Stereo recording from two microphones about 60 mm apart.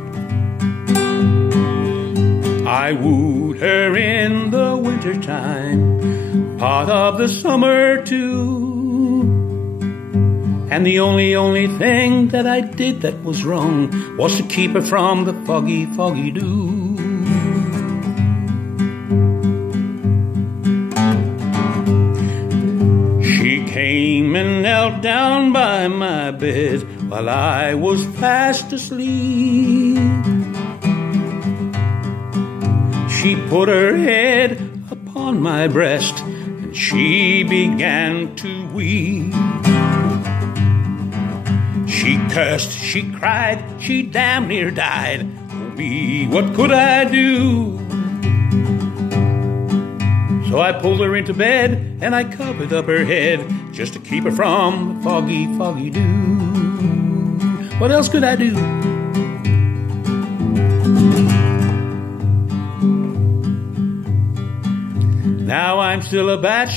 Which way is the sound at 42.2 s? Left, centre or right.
Centre.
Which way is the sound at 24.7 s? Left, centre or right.
Centre.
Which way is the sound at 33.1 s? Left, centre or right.
Right.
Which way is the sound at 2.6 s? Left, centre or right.
Right.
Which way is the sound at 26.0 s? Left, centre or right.
Centre.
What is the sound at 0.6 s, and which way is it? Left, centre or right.
Music, left.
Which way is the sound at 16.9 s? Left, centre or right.
Left.